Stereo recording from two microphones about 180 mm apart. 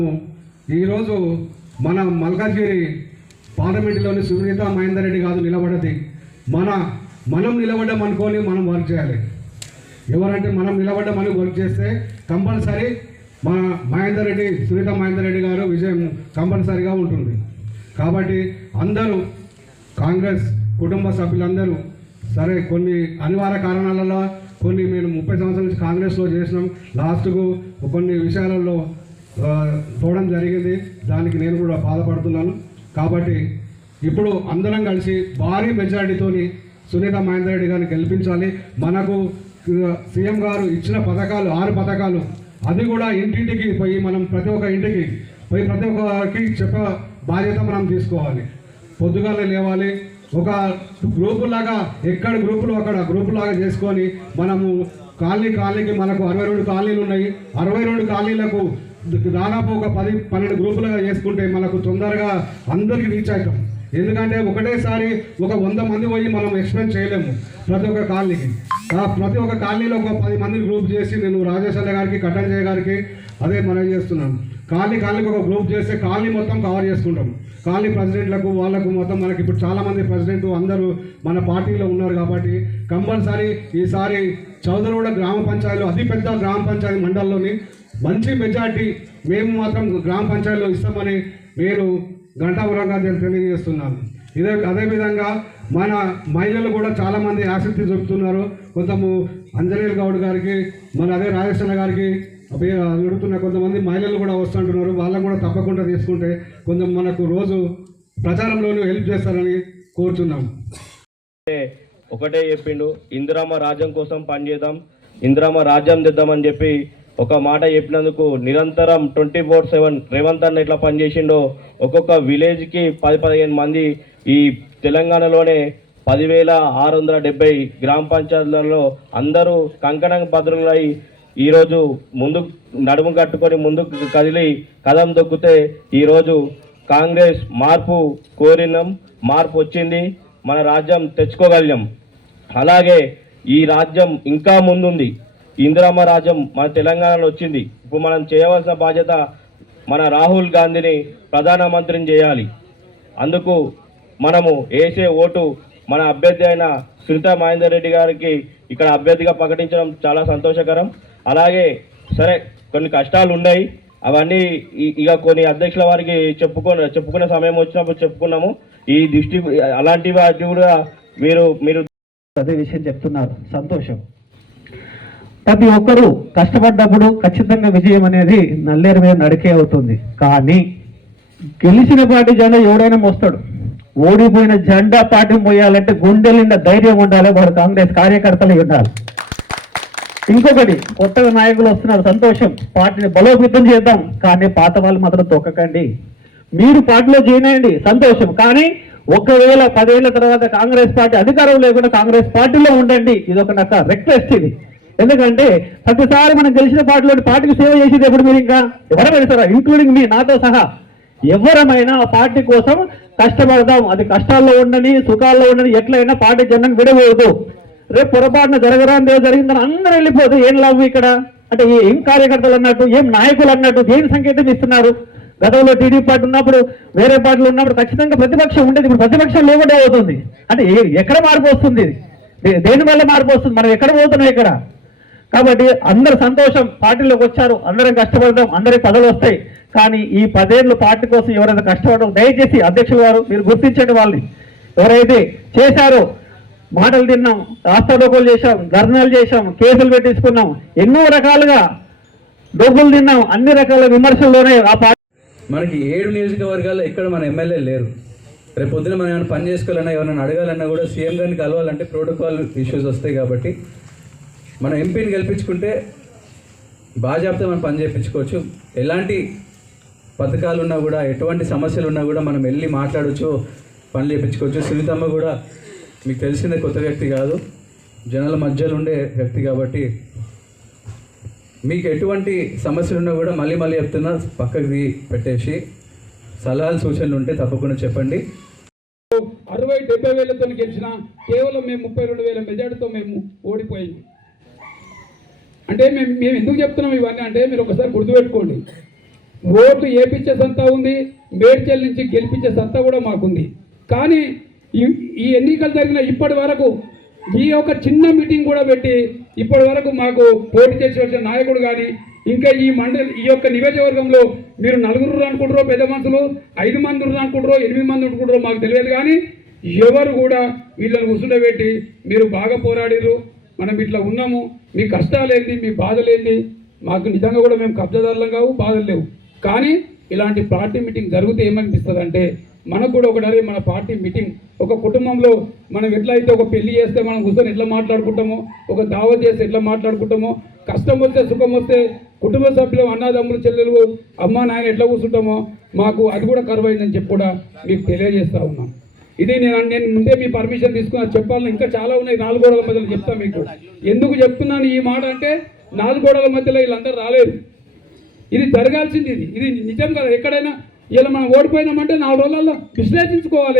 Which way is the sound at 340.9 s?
50° left (ahead or behind).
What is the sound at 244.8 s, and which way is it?
A man's voice, 45° left (ahead or behind).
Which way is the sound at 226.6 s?
60° left (ahead or behind).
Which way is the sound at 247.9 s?
45° left (ahead or behind).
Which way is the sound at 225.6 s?
40° left (ahead or behind).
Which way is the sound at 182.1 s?
55° left (ahead or behind).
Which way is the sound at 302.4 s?
50° left (ahead or behind).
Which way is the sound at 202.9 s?
60° left (ahead or behind).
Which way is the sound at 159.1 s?
65° left (ahead or behind).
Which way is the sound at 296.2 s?
45° left (ahead or behind).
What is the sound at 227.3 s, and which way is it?
Speech, 55° left (ahead or behind).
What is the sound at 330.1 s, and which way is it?
A man's voice, 50° left (ahead or behind).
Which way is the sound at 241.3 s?
55° left (ahead or behind).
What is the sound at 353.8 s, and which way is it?
A man's voice, 50° left (ahead or behind).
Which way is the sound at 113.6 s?
70° left (ahead or behind).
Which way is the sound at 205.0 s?
50° left (ahead or behind).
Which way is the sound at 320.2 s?
50° left (ahead or behind).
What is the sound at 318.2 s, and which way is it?
A man's voice, 50° left (ahead or behind).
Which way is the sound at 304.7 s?
45° left (ahead or behind).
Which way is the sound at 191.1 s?
50° left (ahead or behind).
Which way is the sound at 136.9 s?
60° left (ahead or behind).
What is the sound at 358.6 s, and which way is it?
A man's voice, 45° left (ahead or behind).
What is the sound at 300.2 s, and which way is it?
A man's voice, 45° left (ahead or behind).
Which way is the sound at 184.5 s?
50° left (ahead or behind).